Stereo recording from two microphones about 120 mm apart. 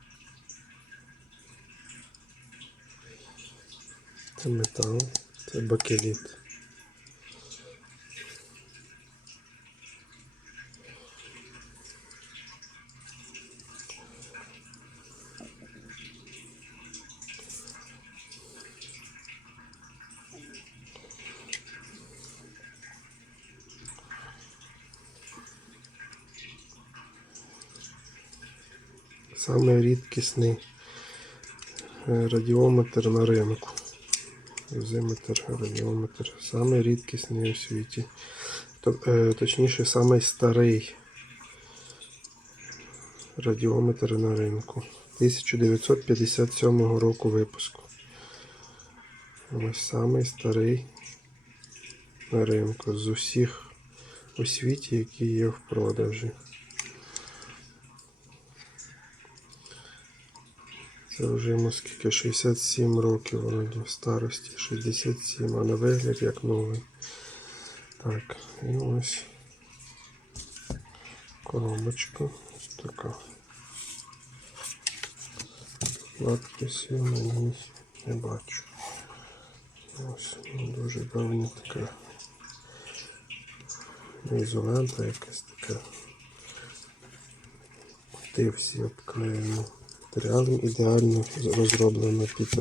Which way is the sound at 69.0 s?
10° right (ahead or behind).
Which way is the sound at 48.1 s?
5° right (ahead or behind).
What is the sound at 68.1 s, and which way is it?
Speech, 5° left (ahead or behind).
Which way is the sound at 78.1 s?
25° left (ahead or behind).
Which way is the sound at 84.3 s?
25° left (ahead or behind).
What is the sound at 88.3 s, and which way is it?
Speech, 20° left (ahead or behind).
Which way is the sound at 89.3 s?
5° left (ahead or behind).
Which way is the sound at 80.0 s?
30° left (ahead or behind).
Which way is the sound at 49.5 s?
5° right (ahead or behind).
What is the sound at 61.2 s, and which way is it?
Speech, 10° right (ahead or behind).